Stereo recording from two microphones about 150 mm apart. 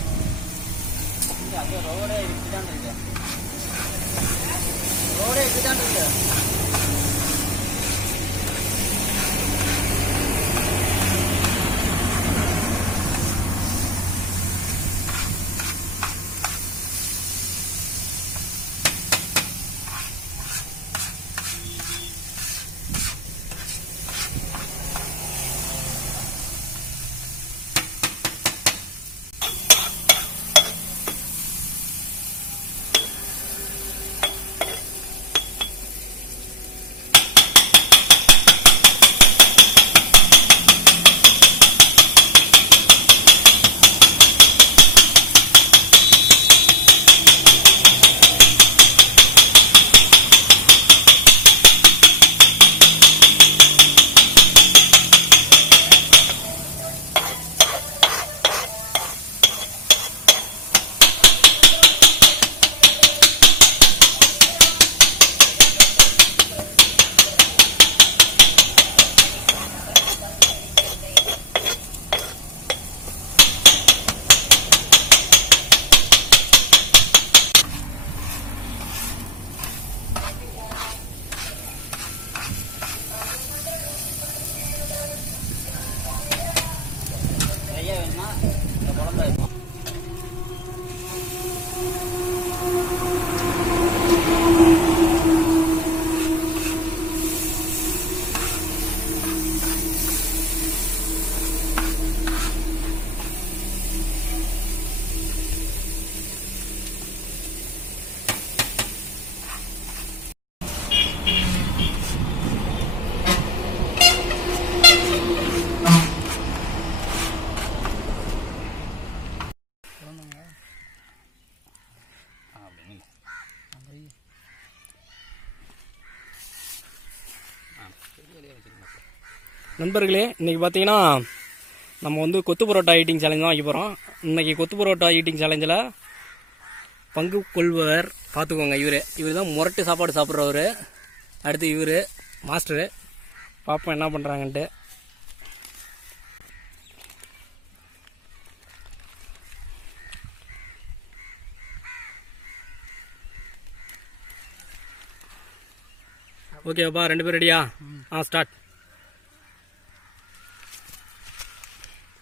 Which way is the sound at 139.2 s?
15° right (ahead or behind).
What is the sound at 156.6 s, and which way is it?
A man's voice, 15° right (ahead or behind).